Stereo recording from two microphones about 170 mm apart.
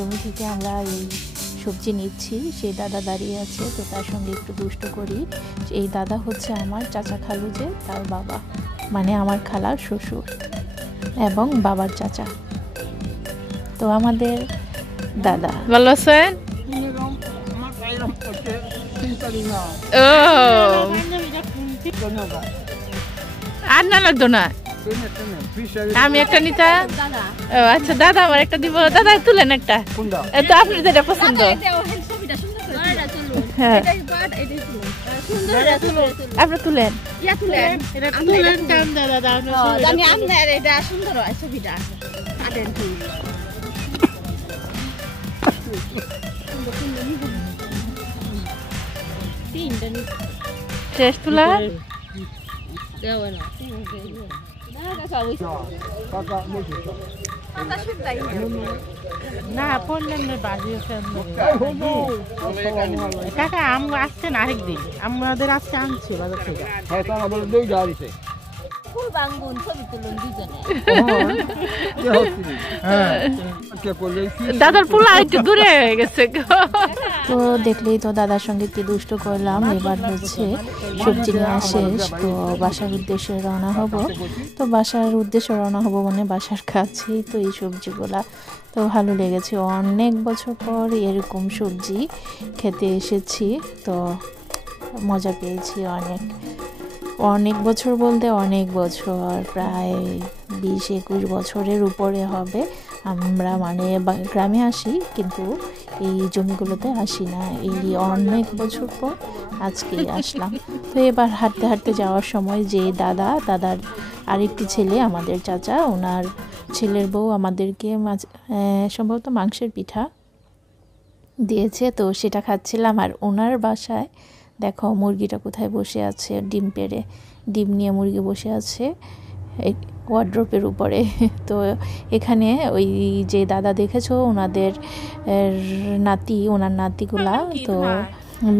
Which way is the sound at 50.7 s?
5° right (ahead or behind).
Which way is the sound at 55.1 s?
40° left (ahead or behind).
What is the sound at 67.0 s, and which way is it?
Speech, centre (ahead or behind).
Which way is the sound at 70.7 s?
Centre (ahead or behind).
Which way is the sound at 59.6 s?
10° left (ahead or behind).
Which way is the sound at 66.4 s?
55° right (ahead or behind).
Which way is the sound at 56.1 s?
Centre (ahead or behind).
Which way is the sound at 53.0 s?
70° left (ahead or behind).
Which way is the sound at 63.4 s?
Centre (ahead or behind).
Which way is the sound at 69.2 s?
15° left (ahead or behind).